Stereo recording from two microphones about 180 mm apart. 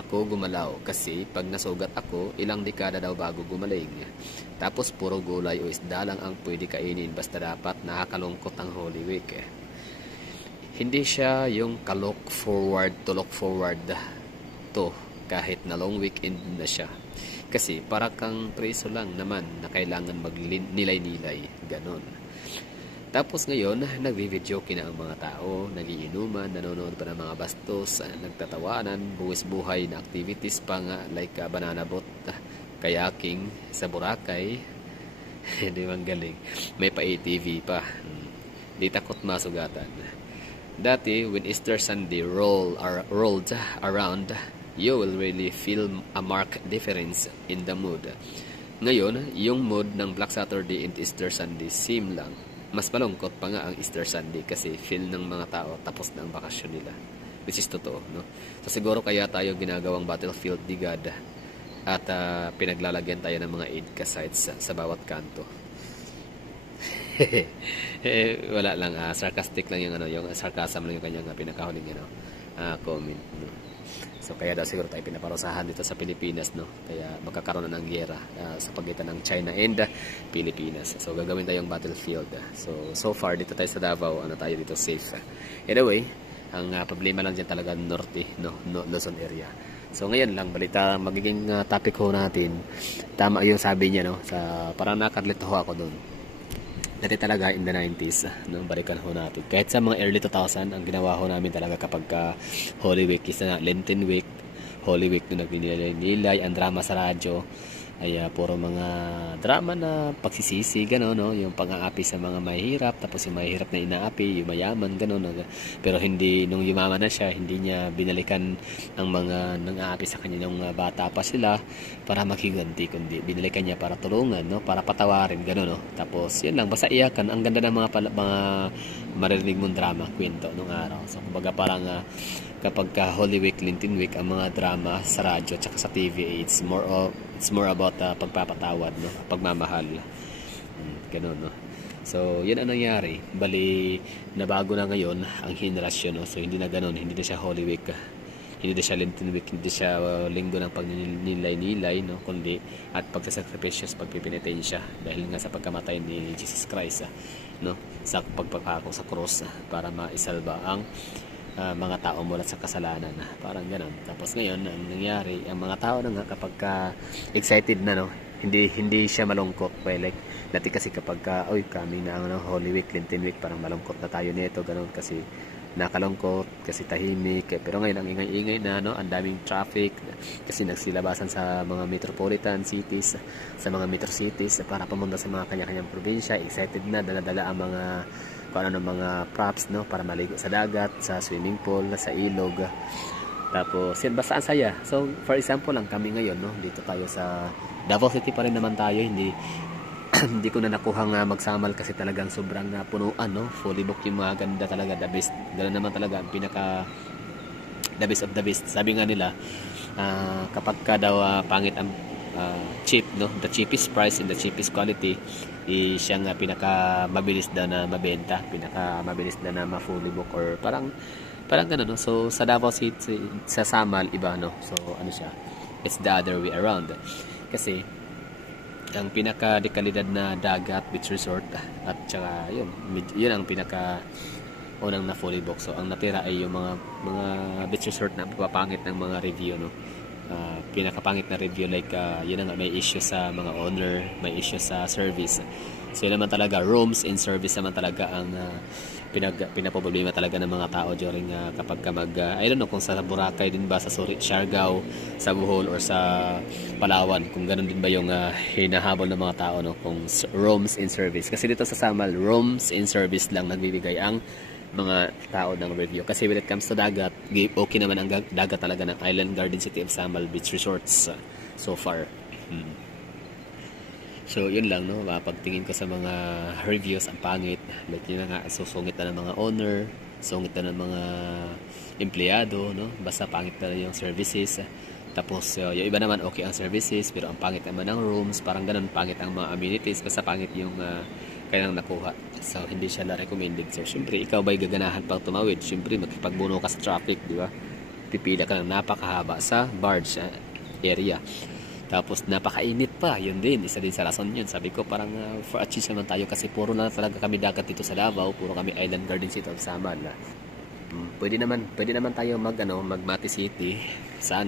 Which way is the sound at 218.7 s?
20° left (ahead or behind).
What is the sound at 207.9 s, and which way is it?
Speech, 35° left (ahead or behind).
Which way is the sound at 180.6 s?
20° left (ahead or behind).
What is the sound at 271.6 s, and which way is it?
Speech, 30° left (ahead or behind).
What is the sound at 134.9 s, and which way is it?
Speech, 45° left (ahead or behind).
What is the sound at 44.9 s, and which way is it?
Speech, 30° left (ahead or behind).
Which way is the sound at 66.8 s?
25° left (ahead or behind).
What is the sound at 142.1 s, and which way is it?
Speech, 55° left (ahead or behind).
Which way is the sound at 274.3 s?
45° left (ahead or behind).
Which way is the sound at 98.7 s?
30° left (ahead or behind).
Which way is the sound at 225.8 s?
35° left (ahead or behind).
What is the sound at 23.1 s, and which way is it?
Speech, 30° left (ahead or behind).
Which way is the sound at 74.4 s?
20° left (ahead or behind).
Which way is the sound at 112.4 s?
45° left (ahead or behind).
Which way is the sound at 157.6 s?
40° left (ahead or behind).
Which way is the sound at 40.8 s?
30° left (ahead or behind).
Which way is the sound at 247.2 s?
35° left (ahead or behind).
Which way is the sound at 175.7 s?
15° left (ahead or behind).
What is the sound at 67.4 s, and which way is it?
A man's voice, 25° left (ahead or behind).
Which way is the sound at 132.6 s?
45° left (ahead or behind).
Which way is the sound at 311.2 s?
15° left (ahead or behind).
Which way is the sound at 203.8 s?
35° left (ahead or behind).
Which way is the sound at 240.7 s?
35° left (ahead or behind).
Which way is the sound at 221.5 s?
30° left (ahead or behind).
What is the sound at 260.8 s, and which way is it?
Speech, 15° left (ahead or behind).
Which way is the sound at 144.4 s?
25° left (ahead or behind).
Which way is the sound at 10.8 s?
25° left (ahead or behind).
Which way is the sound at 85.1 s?
15° left (ahead or behind).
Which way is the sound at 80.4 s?
30° left (ahead or behind).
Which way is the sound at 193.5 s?
10° left (ahead or behind).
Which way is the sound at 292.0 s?
35° left (ahead or behind).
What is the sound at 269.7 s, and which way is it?
Speech, 35° left (ahead or behind).